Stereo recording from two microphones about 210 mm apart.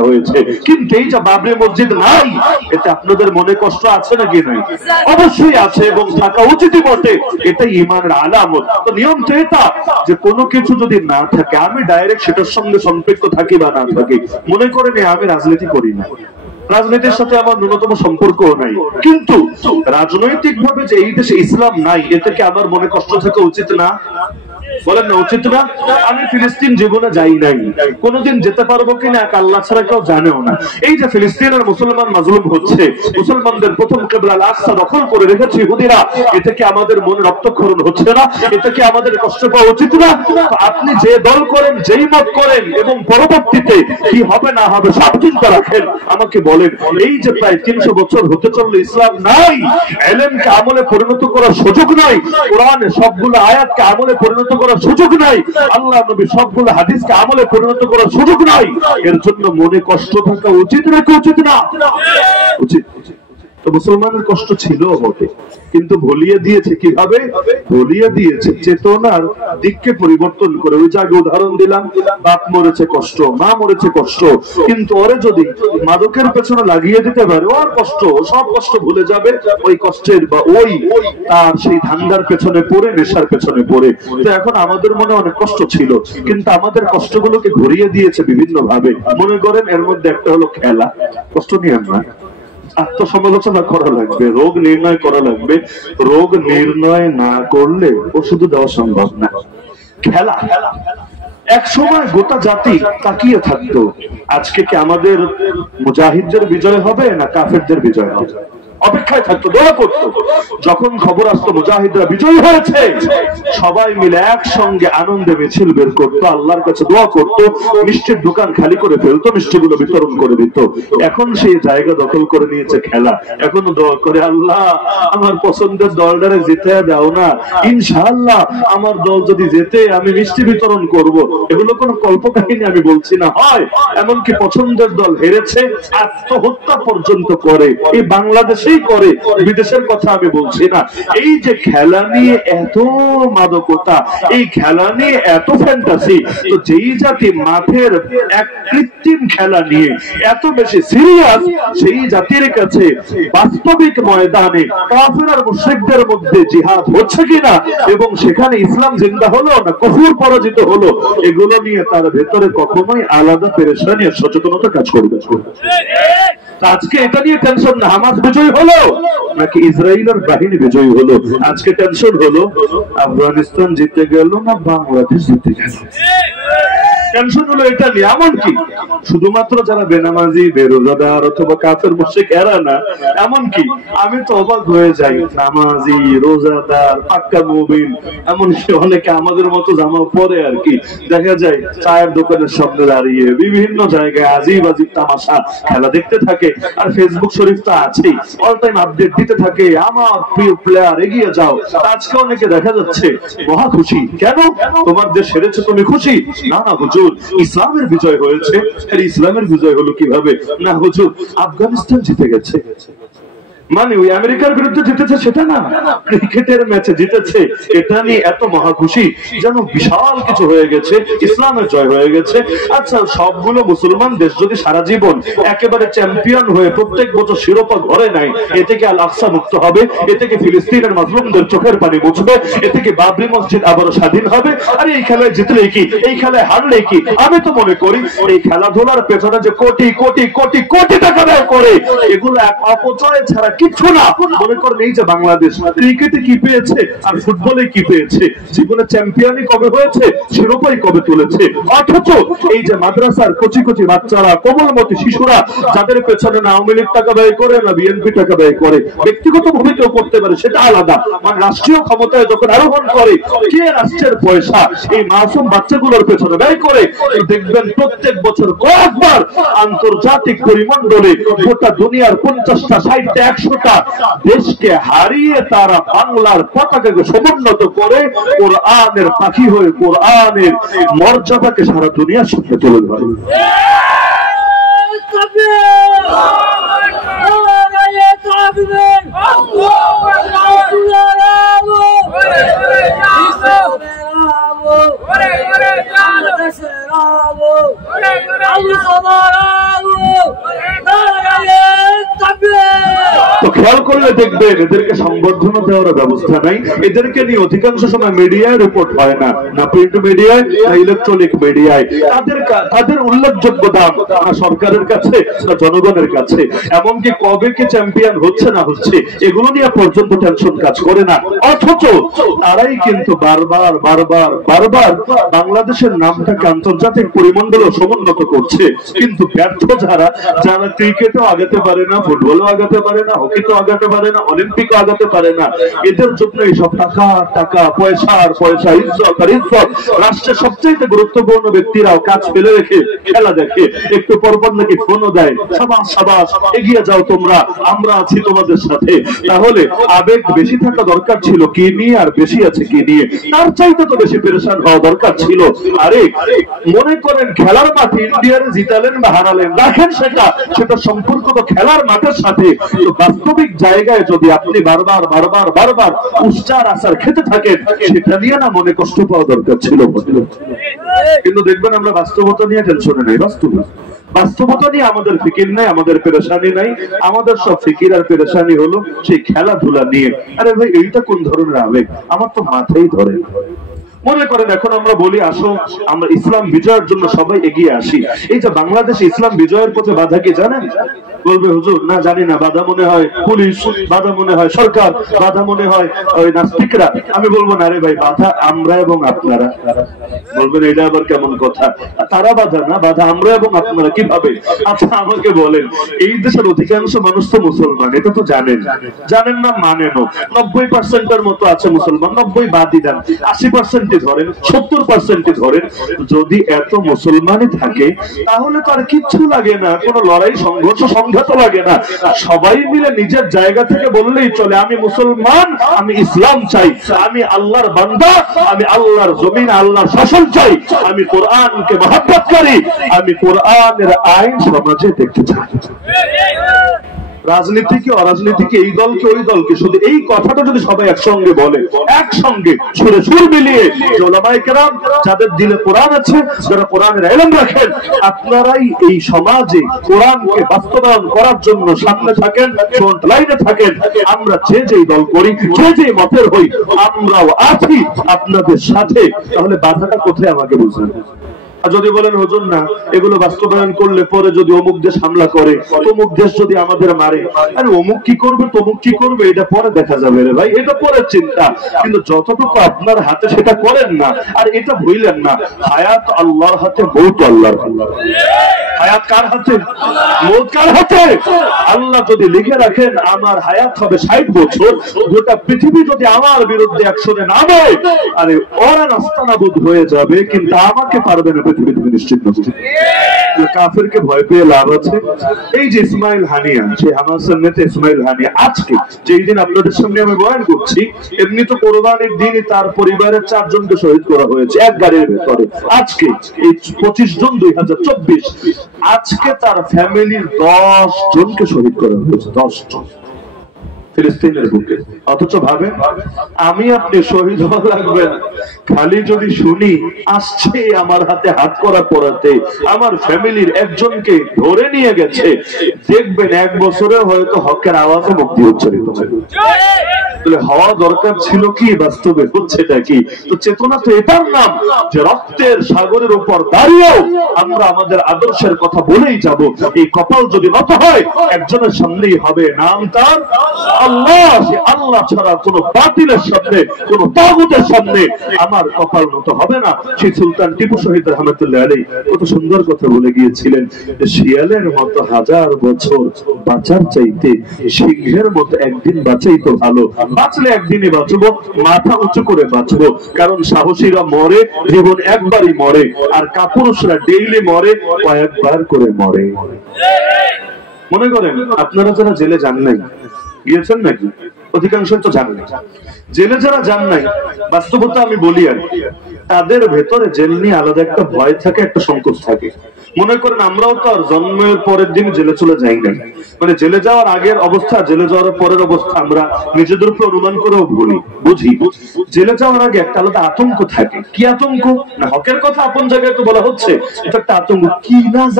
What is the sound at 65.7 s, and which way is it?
A man's voice, 40° right (ahead or behind).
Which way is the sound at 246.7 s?
40° right (ahead or behind).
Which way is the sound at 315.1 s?
40° right (ahead or behind).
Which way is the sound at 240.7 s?
35° right (ahead or behind).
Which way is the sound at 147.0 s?
40° right (ahead or behind).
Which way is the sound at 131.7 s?
40° right (ahead or behind).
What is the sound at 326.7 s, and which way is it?
A man's voice, 35° right (ahead or behind).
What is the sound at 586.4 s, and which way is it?
A man's voice, 35° right (ahead or behind).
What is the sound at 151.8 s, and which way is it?
A man's voice, 40° right (ahead or behind).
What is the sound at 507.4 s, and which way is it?
A man's voice, 35° right (ahead or behind).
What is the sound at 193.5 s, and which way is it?
A man's voice, 35° right (ahead or behind).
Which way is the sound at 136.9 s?
35° right (ahead or behind).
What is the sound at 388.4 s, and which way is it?
A man's voice, 40° right (ahead or behind).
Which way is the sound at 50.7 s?
35° right (ahead or behind).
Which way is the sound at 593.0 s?
35° right (ahead or behind).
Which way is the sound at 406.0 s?
40° right (ahead or behind).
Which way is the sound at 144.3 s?
40° right (ahead or behind).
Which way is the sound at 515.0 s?
40° right (ahead or behind).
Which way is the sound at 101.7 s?
40° right (ahead or behind).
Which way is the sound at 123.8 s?
35° right (ahead or behind).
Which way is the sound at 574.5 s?
35° right (ahead or behind).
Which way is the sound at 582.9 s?
35° right (ahead or behind).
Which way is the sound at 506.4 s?
55° right (ahead or behind).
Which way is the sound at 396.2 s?
35° right (ahead or behind).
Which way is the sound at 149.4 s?
35° right (ahead or behind).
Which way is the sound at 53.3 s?
35° right (ahead or behind).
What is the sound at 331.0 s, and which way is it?
A man's voice, 40° right (ahead or behind).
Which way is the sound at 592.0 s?
55° right (ahead or behind).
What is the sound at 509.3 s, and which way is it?
A man's voice, 35° right (ahead or behind).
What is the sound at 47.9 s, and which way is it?
A man's voice, 35° right (ahead or behind).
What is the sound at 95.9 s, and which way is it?
A man's voice, 35° right (ahead or behind).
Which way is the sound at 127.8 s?
40° right (ahead or behind).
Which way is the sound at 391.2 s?
40° right (ahead or behind).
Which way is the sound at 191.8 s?
45° right (ahead or behind).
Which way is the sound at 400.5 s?
40° right (ahead or behind).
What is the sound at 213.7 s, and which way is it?
A man's voice, 35° right (ahead or behind).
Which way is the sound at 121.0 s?
35° right (ahead or behind).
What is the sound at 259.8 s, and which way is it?
Speech, 40° right (ahead or behind).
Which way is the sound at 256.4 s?
35° right (ahead or behind).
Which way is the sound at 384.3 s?
35° right (ahead or behind).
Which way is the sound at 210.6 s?
40° right (ahead or behind).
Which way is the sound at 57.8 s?
40° right (ahead or behind).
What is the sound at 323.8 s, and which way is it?
A man's voice, 35° right (ahead or behind).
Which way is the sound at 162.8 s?
40° right (ahead or behind).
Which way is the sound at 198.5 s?
35° right (ahead or behind).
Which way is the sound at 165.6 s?
20° left (ahead or behind).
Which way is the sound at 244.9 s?
40° right (ahead or behind).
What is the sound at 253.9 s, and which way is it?
Speech, 35° right (ahead or behind).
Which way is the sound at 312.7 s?
40° right (ahead or behind).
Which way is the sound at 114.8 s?
35° right (ahead or behind).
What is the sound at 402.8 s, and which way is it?
A man's voice, 35° right (ahead or behind).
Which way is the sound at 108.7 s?
40° right (ahead or behind).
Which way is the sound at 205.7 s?
35° right (ahead or behind).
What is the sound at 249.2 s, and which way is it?
Speech, 40° right (ahead or behind).